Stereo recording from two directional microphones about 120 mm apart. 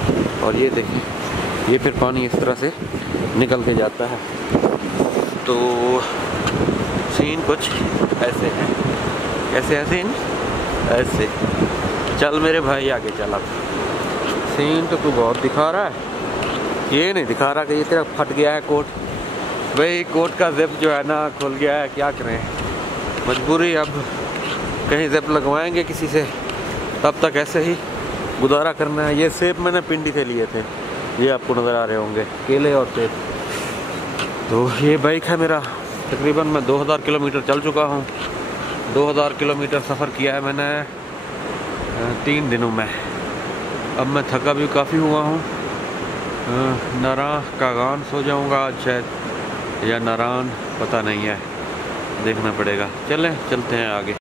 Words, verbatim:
और ये देखिए, ये फिर पानी इस तरह से निकल के जाता है। तो सीन कुछ ऐसे हैं। ऐसे ऐसे ऐसे चल मेरे भाई आगे चल। अब सीन तो तू बहुत दिखा रहा है, ये नहीं दिखा रहा कि ये तेरा फट गया है कोट। भाई कोट का जिप जो है ना खुल गया है, क्या करें, मजबूरी। अब कहीं जिप लगवाएंगे किसी से, तब तक ऐसे ही गुजारा करना है। ये सेब मैंने पिंडी से लिए थे, ये आपको नज़र आ रहे होंगे, केले और सेब। तो ये बाइक है मेरा, तकरीबन मैं दो हज़ार किलोमीटर चल चुका हूँ। दो हज़ार किलोमीटर सफ़र किया है मैंने तीन दिनों में। अब मैं थका भी काफ़ी हुआ हूँ। नारान कागान सो जाऊँगा आज शायद, या नारान पता नहीं है, देखना पड़ेगा। चलें चलते हैं आगे।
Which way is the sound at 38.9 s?
5° left (ahead or behind).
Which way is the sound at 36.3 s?
Centre (ahead or behind).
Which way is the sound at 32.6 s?
10° left (ahead or behind).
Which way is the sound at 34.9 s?
15° left (ahead or behind).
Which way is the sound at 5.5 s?
15° left (ahead or behind).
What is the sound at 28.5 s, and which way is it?
Speech, 15° left (ahead or behind).